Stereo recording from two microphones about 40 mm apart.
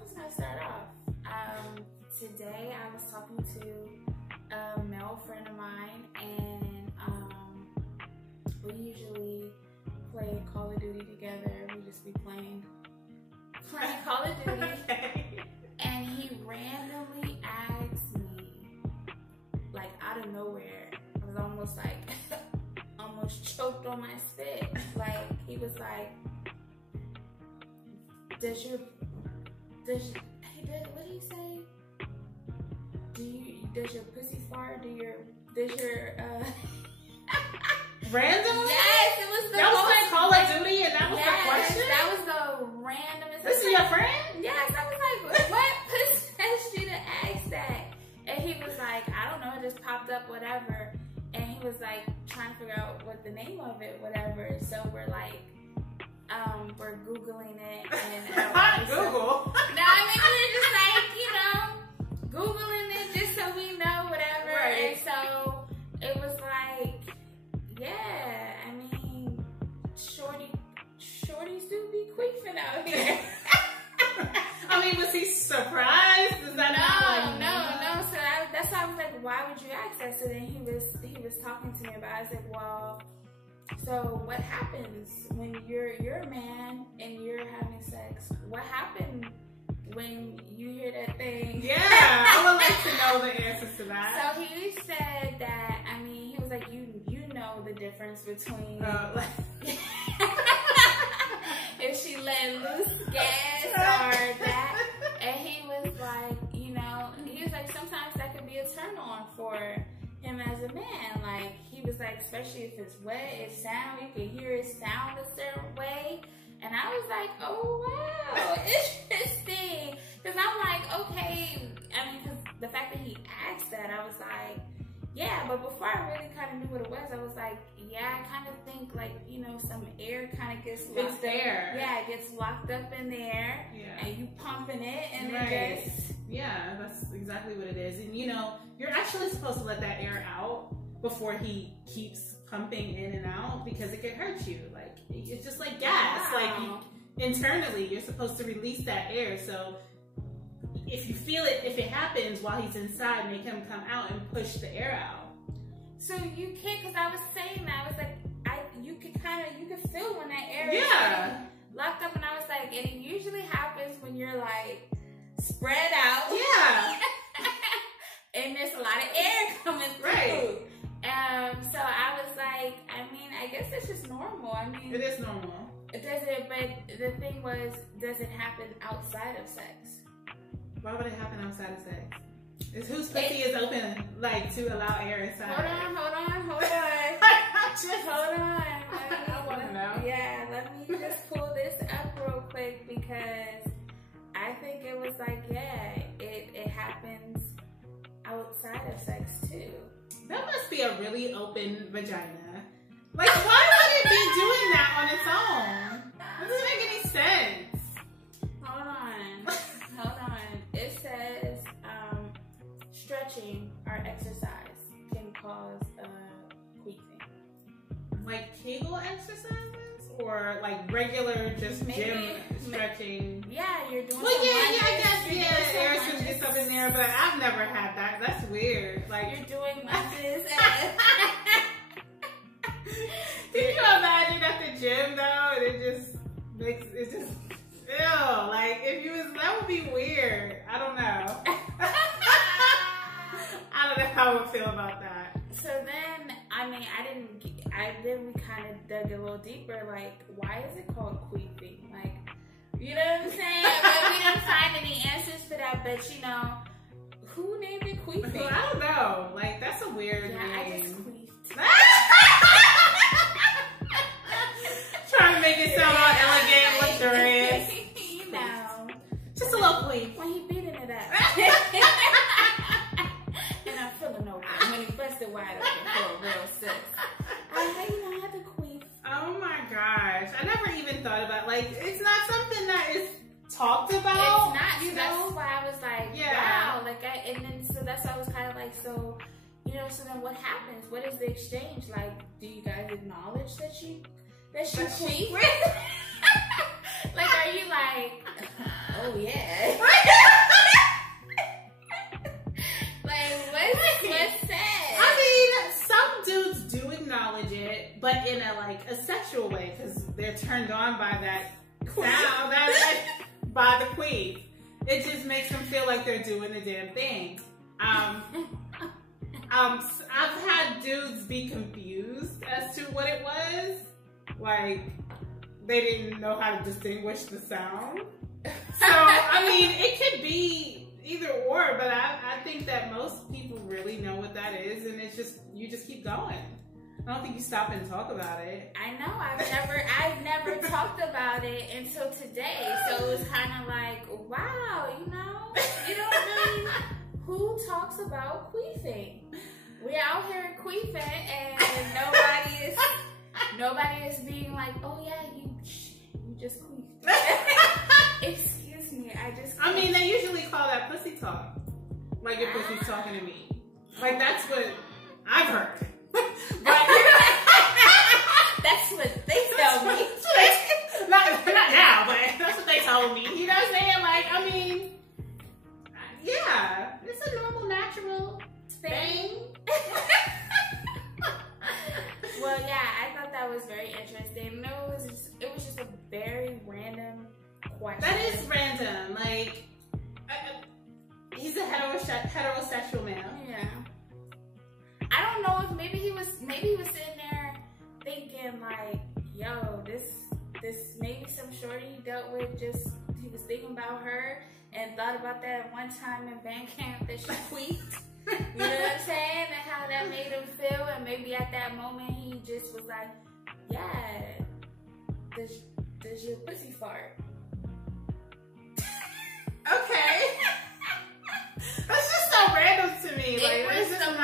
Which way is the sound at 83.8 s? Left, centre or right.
Right.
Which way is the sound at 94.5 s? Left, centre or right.
Right.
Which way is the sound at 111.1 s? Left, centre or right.
Right.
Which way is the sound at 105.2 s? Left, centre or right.
Right.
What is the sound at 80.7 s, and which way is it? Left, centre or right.
Music, right.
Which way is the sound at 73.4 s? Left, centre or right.
Right.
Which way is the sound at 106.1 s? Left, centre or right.
Right.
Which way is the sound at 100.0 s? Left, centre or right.
Right.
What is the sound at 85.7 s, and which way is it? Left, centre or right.
Music, right.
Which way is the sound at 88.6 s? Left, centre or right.
Right.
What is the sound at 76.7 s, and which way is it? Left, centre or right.
Music, right.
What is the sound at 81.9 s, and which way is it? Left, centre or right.
Music, right.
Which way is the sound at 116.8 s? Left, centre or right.
Right.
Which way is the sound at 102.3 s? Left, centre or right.
Right.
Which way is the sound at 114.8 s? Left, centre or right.
Centre.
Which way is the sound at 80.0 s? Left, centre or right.
Centre.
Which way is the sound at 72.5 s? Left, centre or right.
Right.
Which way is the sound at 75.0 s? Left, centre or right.
Left.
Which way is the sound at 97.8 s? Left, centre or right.
Right.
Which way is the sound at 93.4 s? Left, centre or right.
Left.